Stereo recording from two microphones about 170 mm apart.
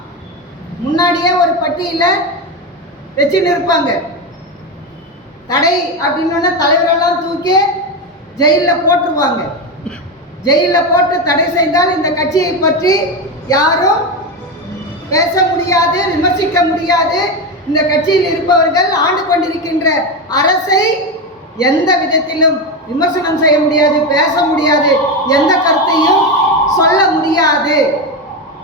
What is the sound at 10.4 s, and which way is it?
A woman's voice, 20° left (ahead or behind).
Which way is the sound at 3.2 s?
20° left (ahead or behind).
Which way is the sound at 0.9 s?
25° left (ahead or behind).